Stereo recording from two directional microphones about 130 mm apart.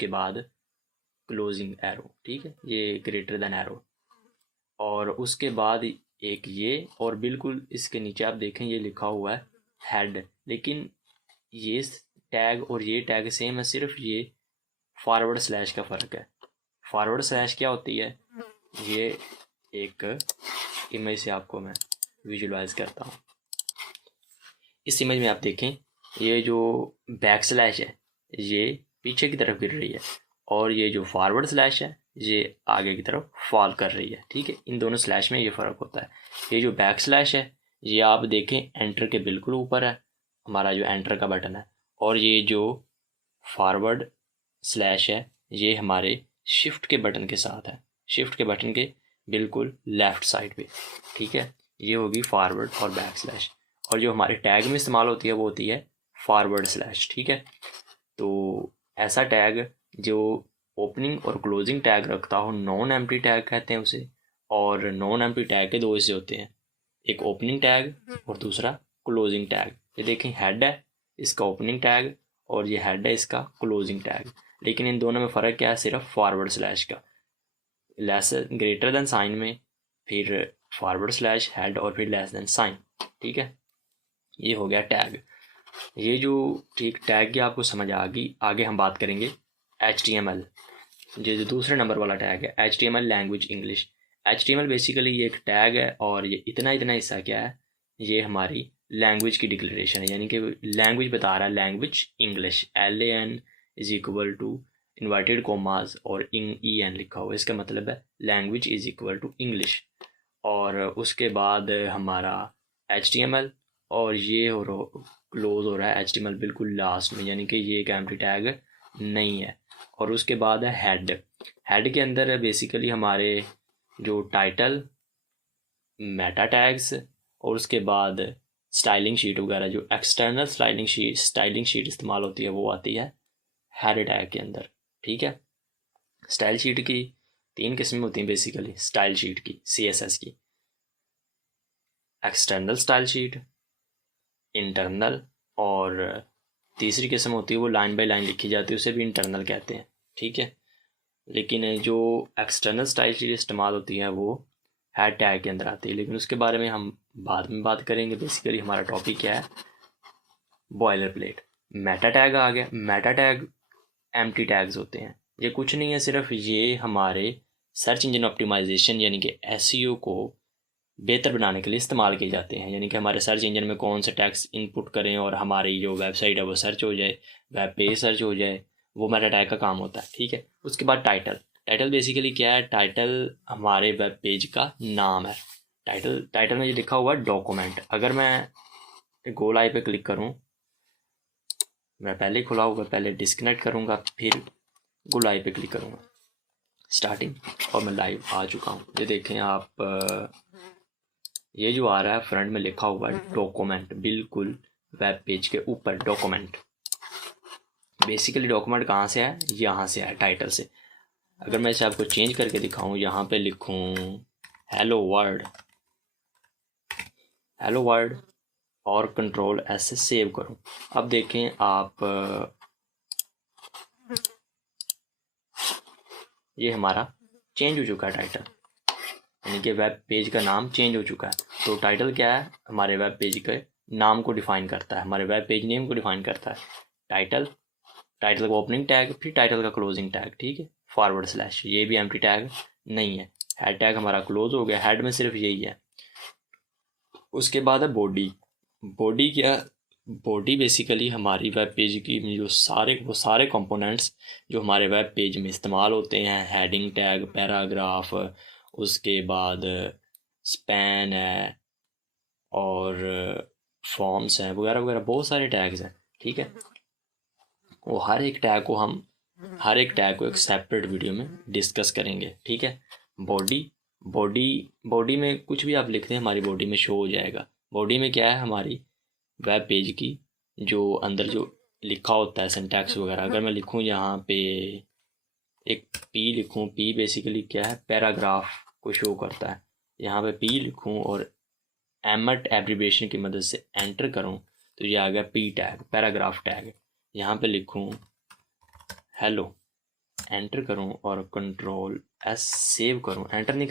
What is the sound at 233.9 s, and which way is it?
Speech, 35° right (ahead or behind).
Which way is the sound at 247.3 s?
40° right (ahead or behind).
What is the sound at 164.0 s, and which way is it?
Speech, 25° right (ahead or behind).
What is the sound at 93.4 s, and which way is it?
Speech, 30° right (ahead or behind).